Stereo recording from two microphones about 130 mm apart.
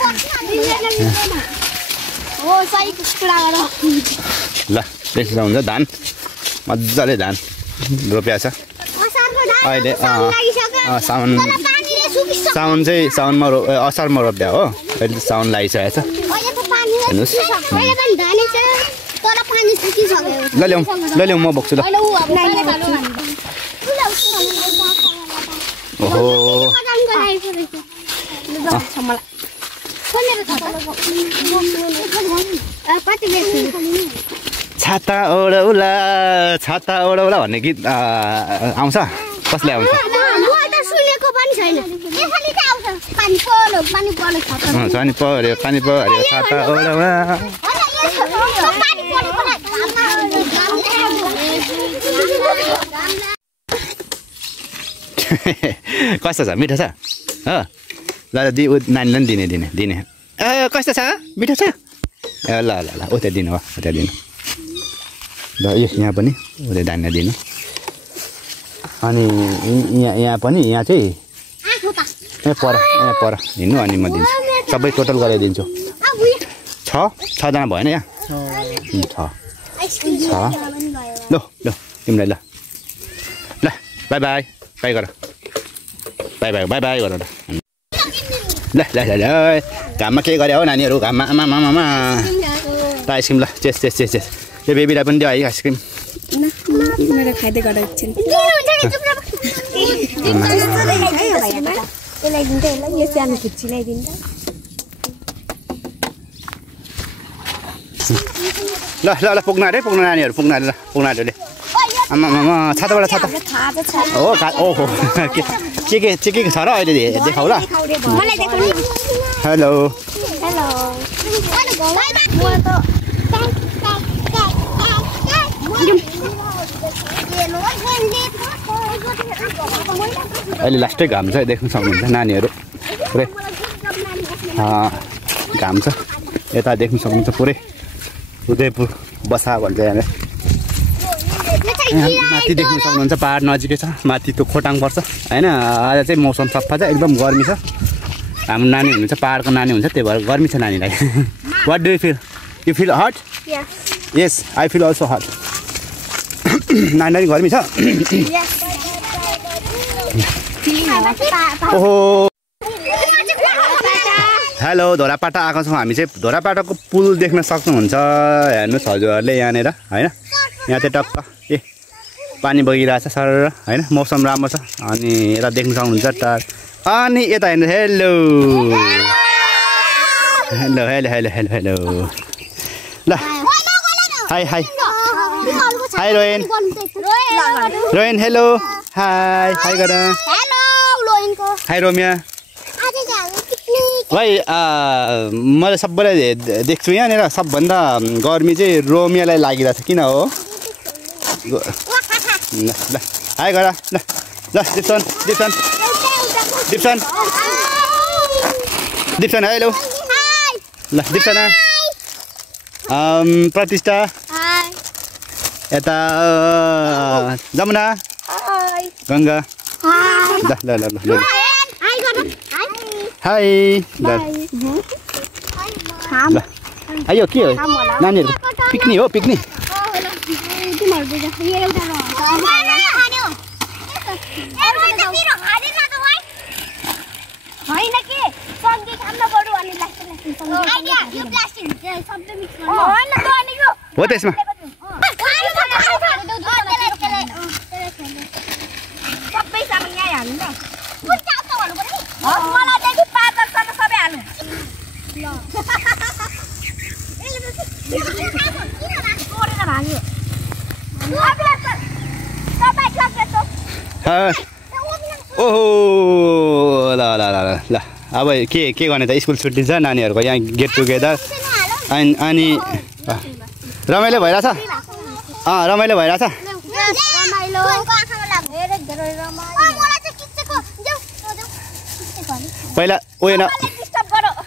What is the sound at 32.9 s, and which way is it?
Speech, 90° left.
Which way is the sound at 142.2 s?
35° right (ahead or behind).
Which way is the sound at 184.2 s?
5° left (ahead or behind).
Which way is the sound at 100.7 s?
10° right (ahead or behind).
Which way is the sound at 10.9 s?
30° left (ahead or behind).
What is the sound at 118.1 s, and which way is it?
Speech, 45° right (ahead or behind).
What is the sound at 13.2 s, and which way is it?
Speech, 15° left (ahead or behind).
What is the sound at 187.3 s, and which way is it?
Speech, centre (ahead or behind).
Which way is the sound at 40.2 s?
90° left.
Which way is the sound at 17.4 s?
35° left (ahead or behind).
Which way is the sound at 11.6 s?
45° left (ahead or behind).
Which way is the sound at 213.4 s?
Centre (ahead or behind).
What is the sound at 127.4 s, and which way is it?
Speech, 15° right (ahead or behind).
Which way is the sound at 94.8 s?
5° left (ahead or behind).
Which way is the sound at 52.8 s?
30° right (ahead or behind).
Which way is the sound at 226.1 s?
20° left (ahead or behind).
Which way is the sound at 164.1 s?
75° left (ahead or behind).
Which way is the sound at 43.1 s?
25° right (ahead or behind).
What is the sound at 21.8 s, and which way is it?
Speech, 55° right (ahead or behind).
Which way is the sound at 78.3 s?
90° right.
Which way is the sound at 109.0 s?
10° right (ahead or behind).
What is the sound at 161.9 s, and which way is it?
Speech, 20° right (ahead or behind).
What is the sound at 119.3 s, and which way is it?
Speech, 30° right (ahead or behind).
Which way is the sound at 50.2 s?
55° right (ahead or behind).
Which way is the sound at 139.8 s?
25° right (ahead or behind).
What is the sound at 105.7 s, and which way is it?
Horse, 20° left (ahead or behind).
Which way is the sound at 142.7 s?
60° right (ahead or behind).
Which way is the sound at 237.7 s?
5° right (ahead or behind).